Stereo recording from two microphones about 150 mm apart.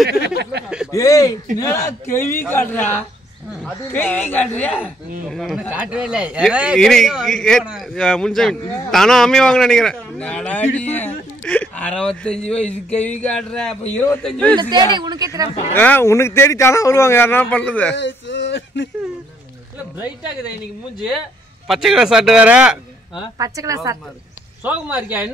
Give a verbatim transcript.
ஏய் என்னடா KV காட்றா KV காட்றியா காட்டவே இல்ல இரு முன்சே தானா அம்மே வாங்க நினைக்கிறேன் என்னடா நீ அறுபத்தஞ்சு வயசு கேவி காட்ற அப்ப இருபத்தஞ்சு வயசு தேடி உனக்கு தெரியல ஆ உனக்கு தேடி தானா வருவாங்க யாரனா பண்றது இல்ல பிரைட்டா இருக்குதா இன்னைக்கு மூஞ்சி பச்சை கலர் ஷர்ட் வேற பச்சை கலர் ஷர்ட் சோகமா இருக்கியா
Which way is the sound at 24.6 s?
10° right (ahead or behind).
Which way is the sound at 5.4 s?
5° right (ahead or behind).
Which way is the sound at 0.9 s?
20° left (ahead or behind).